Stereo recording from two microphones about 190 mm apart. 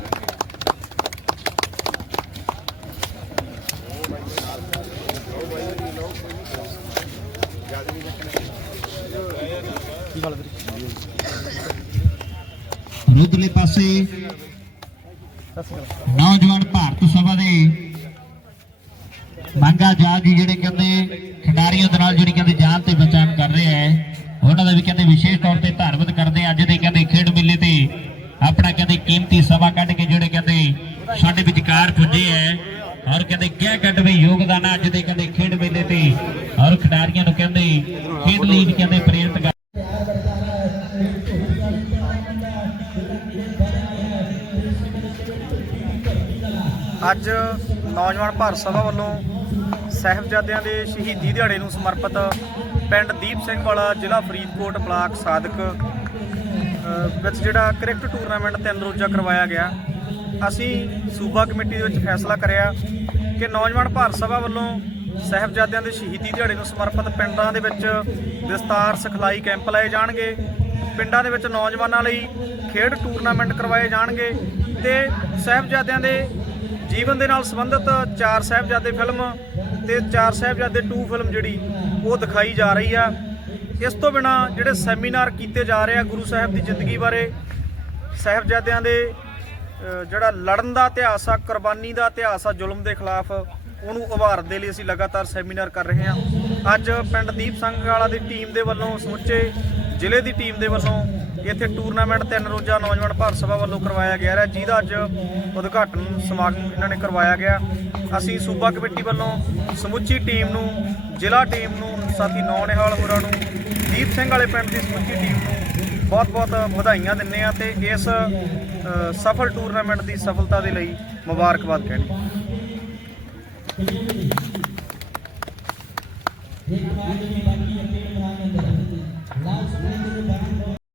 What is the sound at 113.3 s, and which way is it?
Vehicle, 55° left (ahead or behind).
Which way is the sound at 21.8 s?
30° left (ahead or behind).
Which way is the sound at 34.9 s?
25° left (ahead or behind).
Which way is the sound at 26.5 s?
60° left (ahead or behind).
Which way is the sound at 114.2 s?
5° left (ahead or behind).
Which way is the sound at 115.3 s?
45° left (ahead or behind).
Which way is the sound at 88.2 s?
5° left (ahead or behind).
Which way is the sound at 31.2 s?
75° left (ahead or behind).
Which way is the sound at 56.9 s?
5° left (ahead or behind).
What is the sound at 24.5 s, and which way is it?
Speech, 30° left (ahead or behind).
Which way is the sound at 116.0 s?
Centre (ahead or behind).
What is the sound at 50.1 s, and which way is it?
Speech, 5° left (ahead or behind).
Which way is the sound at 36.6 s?
20° right (ahead or behind).